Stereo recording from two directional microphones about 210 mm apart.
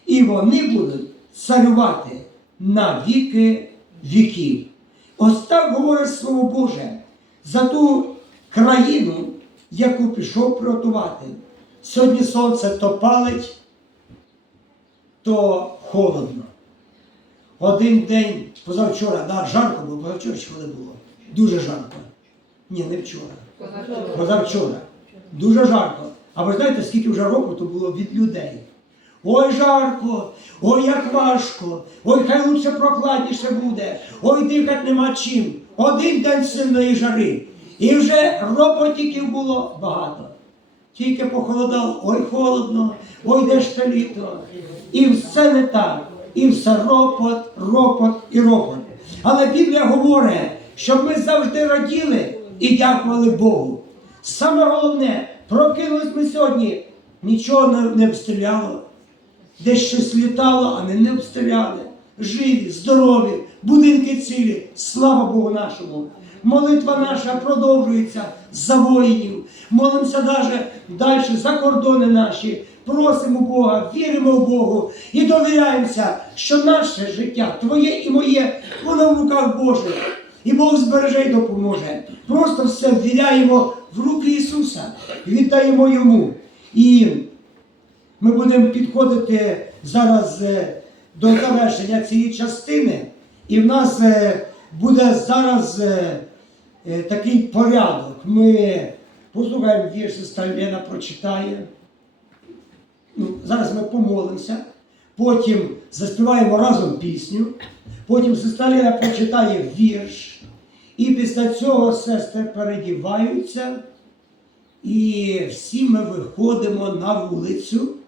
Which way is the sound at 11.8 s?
30° left (ahead or behind).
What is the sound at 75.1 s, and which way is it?
A man's voice, 30° left (ahead or behind).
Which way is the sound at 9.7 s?
30° left (ahead or behind).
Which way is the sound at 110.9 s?
30° left (ahead or behind).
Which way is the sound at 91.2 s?
30° left (ahead or behind).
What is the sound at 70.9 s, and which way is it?
A man's voice, 30° left (ahead or behind).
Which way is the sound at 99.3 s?
30° left (ahead or behind).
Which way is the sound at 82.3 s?
35° left (ahead or behind).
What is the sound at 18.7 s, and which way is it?
Speech, 30° left (ahead or behind).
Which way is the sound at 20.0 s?
30° left (ahead or behind).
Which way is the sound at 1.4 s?
30° left (ahead or behind).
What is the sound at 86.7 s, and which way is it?
A man's voice, 30° left (ahead or behind).